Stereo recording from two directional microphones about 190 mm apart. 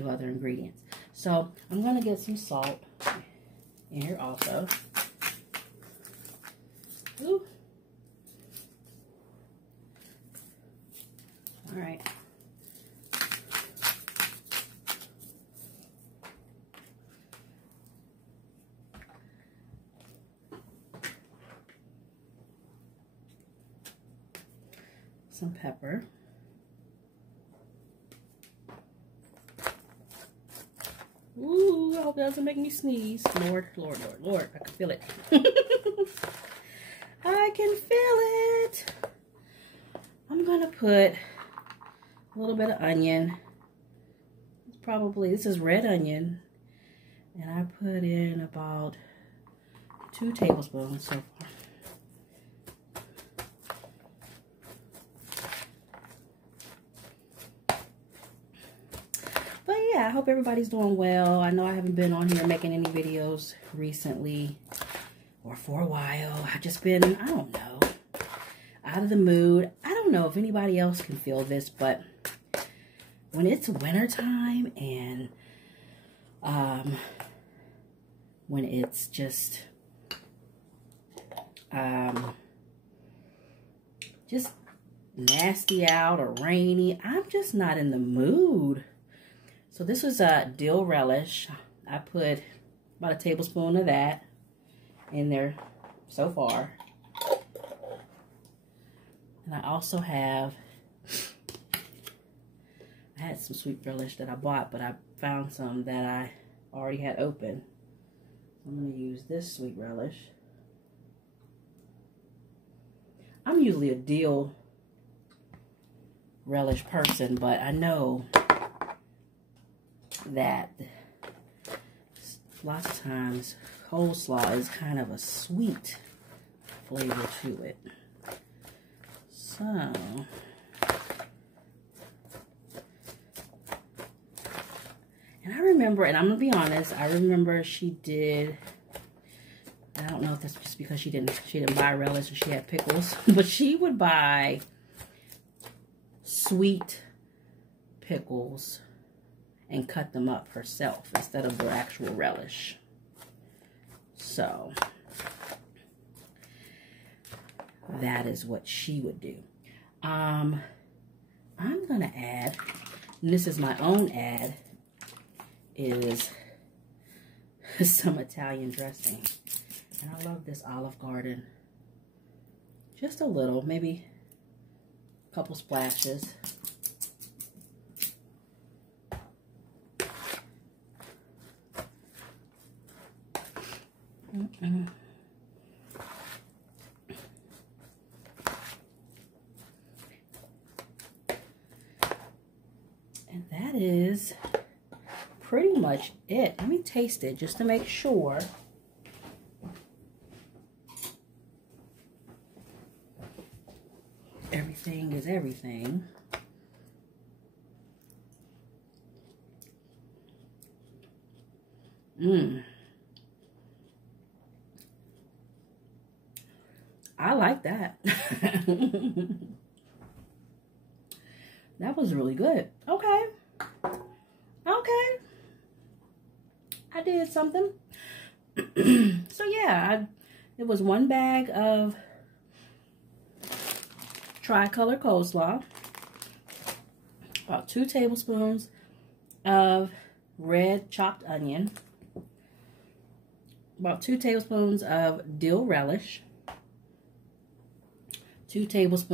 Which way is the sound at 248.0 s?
40° right (ahead or behind).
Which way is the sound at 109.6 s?
40° right (ahead or behind).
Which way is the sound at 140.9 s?
45° right (ahead or behind).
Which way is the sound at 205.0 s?
50° right (ahead or behind).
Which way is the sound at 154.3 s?
50° right (ahead or behind).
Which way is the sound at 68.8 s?
50° right (ahead or behind).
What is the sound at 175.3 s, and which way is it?
Speech, 45° right (ahead or behind).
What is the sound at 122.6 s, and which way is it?
Speech, 45° right (ahead or behind).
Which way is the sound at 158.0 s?
45° right (ahead or behind).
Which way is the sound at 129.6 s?
50° right (ahead or behind).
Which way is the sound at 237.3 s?
40° right (ahead or behind).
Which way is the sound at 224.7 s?
45° right (ahead or behind).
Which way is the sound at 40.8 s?
50° right (ahead or behind).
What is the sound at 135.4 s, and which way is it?
Speech, 45° right (ahead or behind).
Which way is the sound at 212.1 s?
50° right (ahead or behind).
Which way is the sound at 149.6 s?
45° right (ahead or behind).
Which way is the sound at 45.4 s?
50° right (ahead or behind).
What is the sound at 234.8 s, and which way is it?
Speech, 45° right (ahead or behind).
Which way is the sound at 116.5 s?
45° right (ahead or behind).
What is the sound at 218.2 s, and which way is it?
Cough, 50° right (ahead or behind).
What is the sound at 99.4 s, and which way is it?
Speech, 40° right (ahead or behind).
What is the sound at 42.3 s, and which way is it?
Speech, 50° right (ahead or behind).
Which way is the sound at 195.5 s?
45° right (ahead or behind).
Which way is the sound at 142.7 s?
45° right (ahead or behind).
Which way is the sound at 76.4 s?
45° right (ahead or behind).